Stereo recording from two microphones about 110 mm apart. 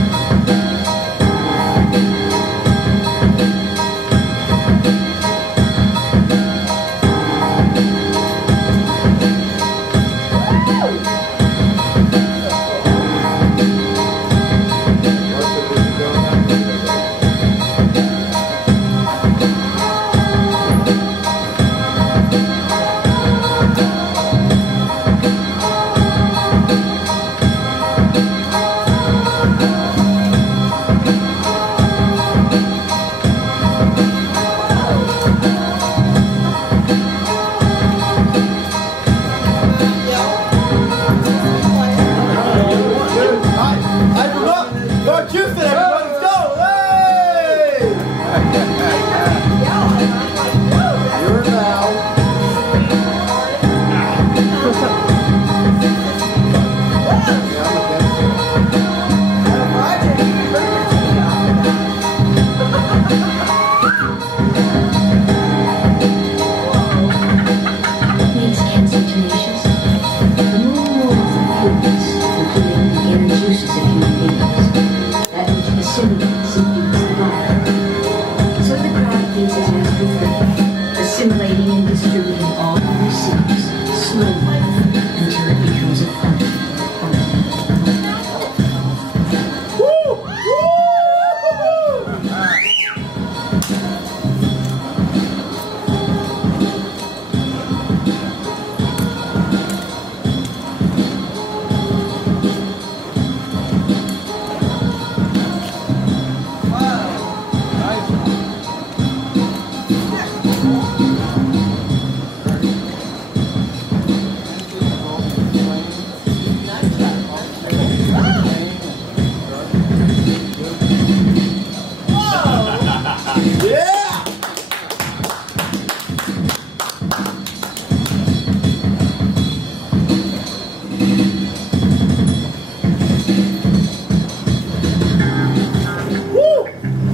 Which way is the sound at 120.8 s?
45° right (ahead or behind).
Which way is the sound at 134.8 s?
45° right (ahead or behind).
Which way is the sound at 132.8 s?
40° right (ahead or behind).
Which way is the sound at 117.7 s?
45° right (ahead or behind).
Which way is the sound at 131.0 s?
50° right (ahead or behind).